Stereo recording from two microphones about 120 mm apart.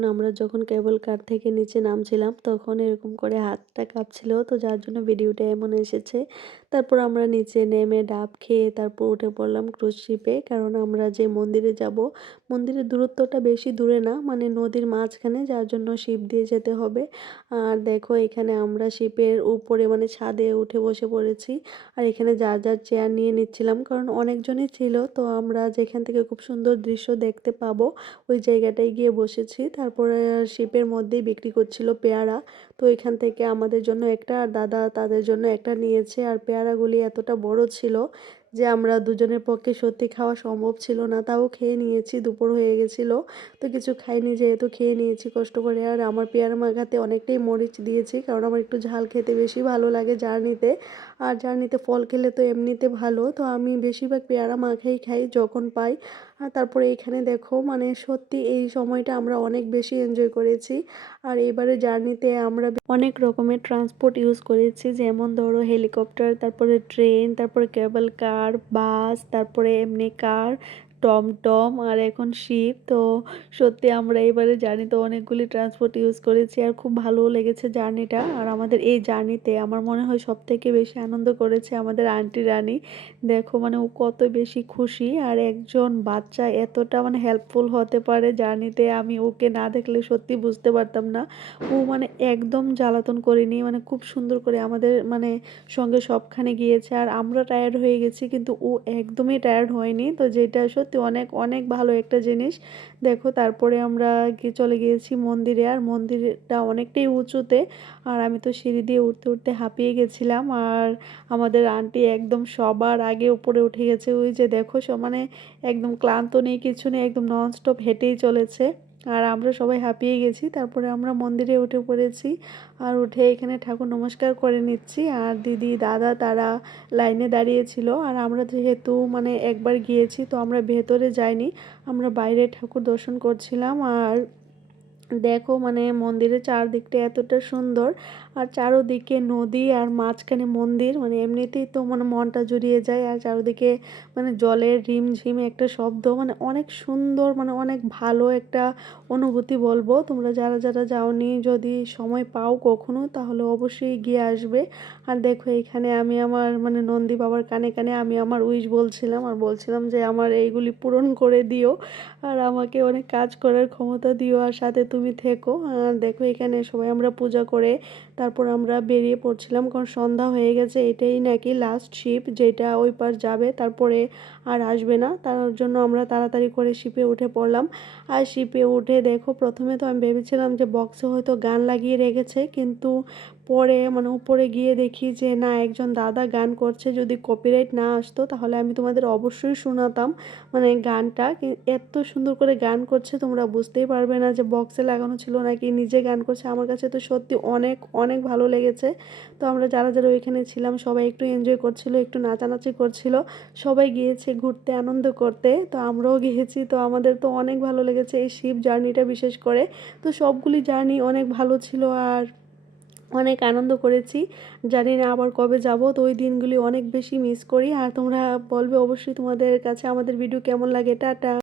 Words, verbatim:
আমরা যখন কেবল কার থেকে নিচে নামছিলাম তখন এরকম করে হাতটা কাঁপছিল, তো যার জন্য ভিডিওটা এমন এসেছে। তারপর আমরা নিচে নেমে ডাব খেয়ে তারপর উঠে পড়লাম ক্রুজ শিপে, কারণ আমরা যে মন্দিরে যাব মন্দিরের দূরত্বটা বেশি দূরে না, মানে নদীর মাঝখানে, যার জন্য শিপ দিয়ে যেতে হবে। আর দেখো এখানে আমরা শিপের উপরে মানে ছাদে উঠে বসে পড়েছি, আর এখানে যার যার চেয়ার নিয়ে নিচ্ছিলাম, কারণ অনেকজনই ছিল। তো আমরা যেখান থেকে খুব সুন্দর দৃশ্য দেখতে পাবো ওই জায়গাটায় গিয়ে বসেছি। তারপরে শিপের মধ্যেই বিক্রি করছিল পেয়ারা, তো এখান থেকে আমাদের জন্য একটা আর দাদা তাদের জন্য একটা নিয়েছে। আর পেয়ারাগুলি এতটা বড় ছিল যে আমরা দুজনের পক্ষে সত্যি খাওয়া সম্ভব ছিল না, তাও খেয়ে নিয়েছি। দুপুর হয়ে গেছিলো তো কিছু খাইনি, যেহেতু খেয়ে নিয়েছি কষ্ট করে। আর আমার পেয়ারা মাখাতে অনেকটাই মরিচ দিয়েছি, কারণ আমার একটু ঝাল খেতে বেশি ভালো লাগে জার্নিতে। আর জার্নিতে ফল খেলে তো এমনিতে ভালো, তো আমি বেশিরভাগ পেয়ারা মাখাই খাই যখন পাই। আর তারপরে এখানে দেখো মানে সত্যি এই সময়টা আমরা অনেক বেশি এনজয় করেছি। আর এবারে জার্নিতে আমরা অনেক রকমের ট্রান্সপোর্ট ইউজ করেছি, যেমন ধরো হেলিকপ্টার, তারপরে ট্রেন, তারপরে কেবল কার, বাস, তারপরে এমনি কার, টমটম, আর এখন শিপ। তো সত্যি আমরা এবারে জার্নিতে অনেকগুলি ট্রান্সপোর্ট ইউজ করেছি, আর খুব ভালো লেগেছে জার্নিটা। আর আমাদের এই জার্নিতে আমার মনে হয় সব থেকে বেশি আনন্দ করেছে আমাদের আন্টি রানী। দেখো মানে ও কত বেশি খুশি, আর একজন বাচ্চা এতটা মানে হেল্পফুল হতে পারে জার্নিতে আমি ওকে না দেখলে সত্যি বুঝতে পারতাম না। ও মানে একদম জ্বালাতন করেনি, মানে খুব সুন্দর করে আমাদের মানে সঙ্গে সবখানে গিয়েছে। আর আমরা টায়ার্ড হয়ে গেছি কিন্তু ও একদমই টায়ার্ড হয়নি, তো যেটা সত্যি অনেক অনেক ভালো একটা জিনিস। দেখো তারপরে আমরা চলে গিয়েছি মন্দিরে, আর মন্দিরটা অনেকটাই উঁচুতে, আর আমি তো সিঁড়ি দিয়ে উঠতে উঠতে হাঁপিয়ে গেছিলাম। আর আমাদের আন্টি একদম সবার আগে উপরে উঠে গেছে, ওই যে দেখো মানে একদম ক্লান্ত নেই কিছু নেই, একদম ননস্টপ হেঁটেই চলেছে। আর আমরা সবাই হাঁপিয়ে গেছি। তারপরে আমরা মন্দিরে উঠে পড়েছি, আর উঠে এখানে ঠাকুর নমস্কার করে নিচ্ছি। আর দিদি দাদা তারা লাইনে দাঁড়িয়েছিল, আর আমরা যেহেতু মানে একবার গিয়েছি তো আমরা ভেতরে যাইনি, আমরা বাইরে ঠাকুর দর্শন করছিলাম। আর দেখো মানে মন্দিরের চারদিকটা এতটা সুন্দর, আর চারোদিকে নদী আর মাঝখানে মন্দির, মানে এমনিতেই তো মানে মনটা জুড়িয়ে যায়। আর চারোদিকে মানে জলের রিমঝিম একটা শব্দ, মানে অনেক সুন্দর, মানে অনেক ভালো একটা অনুভূতি বলবো। তোমরা যারা যারা যাওনি যদি সময় পাও কখনো তাহলে অবশ্যই গিয়ে আসবে। আর দেখো এখানে আমি আমার মানে নন্দী বাবার কানে কানে আমি আমার উইশ বলছিলাম, আর বলছিলাম যে আমার এইগুলি পূরণ করে দিও, আর আমাকে অনেক কাজ করার ক্ষমতা দিও, আর সাথে তুমি থেকো। আর দেখো এখানে সবাই আমরা পূজা করে তারপর আমরা বেরিয়ে পড়ছিলাম, কারণ সন্ধ্যা হয়ে গেছে। এটাই নাকি লাস্ট শিপ যেটা ওই পার যাবে, তারপরে আর আসবে না। তার জন্য আমরা তাড়াতাড়ি করে শিপে উঠে পড়লাম। আর শিপে উঠে দেখো প্রথমে তো আমি ভেবেছিলাম যে বক্সে হয়তো গান লাগিয়ে রেখেছে, কিন্তু পরে মানে উপরে গিয়ে দেখি যে না, একজন দাদা গান করছে। যদি কপিরাইট না আসতো তাহলে আমি তোমাদের অবশ্যই শোনাতাম মানে গানটা। এত সুন্দর করে গান করছে তোমরা বুঝতেই পারবে না যে বক্সে লাগানো ছিল নাকি নিজে গান করছে। আমার কাছে তো সত্যি অনেক অনেক ভালো লেগেছে। তো আমরা যারা যারা ওইখানে ছিলাম সবাই একটু এনজয় করছিল, একটু নাচানাচি করছিল, সবাই গিয়েছে ঘুরতে আনন্দ করতে, তো আমরাও গিয়েছি। তো আমাদের তো অনেক ভালো লেগেছে এই শিপ জার্নিটা বিশেষ করে। তো সবগুলি জার্নি অনেক ভালো ছিল, আর অনেক আনন্দ করেছি। জানি না আবার কবে যাব, তো ওই দিনগুলি অনেক বেশি মিস করি। আর তোমরা বলবে অবশ্যই তোমাদের কাছে আমাদের ভিডিও কেমন লাগে। টাটা।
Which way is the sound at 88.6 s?
55° right (ahead or behind).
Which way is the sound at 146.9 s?
30° right (ahead or behind).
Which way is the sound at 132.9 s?
40° right (ahead or behind).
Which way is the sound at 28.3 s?
40° right (ahead or behind).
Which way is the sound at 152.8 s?
35° right (ahead or behind).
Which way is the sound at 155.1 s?
35° right (ahead or behind).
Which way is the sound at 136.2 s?
45° right (ahead or behind).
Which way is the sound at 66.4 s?
60° right (ahead or behind).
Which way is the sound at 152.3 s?
45° right (ahead or behind).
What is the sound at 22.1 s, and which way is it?
Speech, 40° right (ahead or behind).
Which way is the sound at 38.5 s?
30° right (ahead or behind).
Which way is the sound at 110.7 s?
45° right (ahead or behind).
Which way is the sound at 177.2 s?
45° right (ahead or behind).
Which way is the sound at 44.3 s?
35° right (ahead or behind).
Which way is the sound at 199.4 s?
40° right (ahead or behind).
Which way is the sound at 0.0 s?
55° right (ahead or behind).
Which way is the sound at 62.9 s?
65° right (ahead or behind).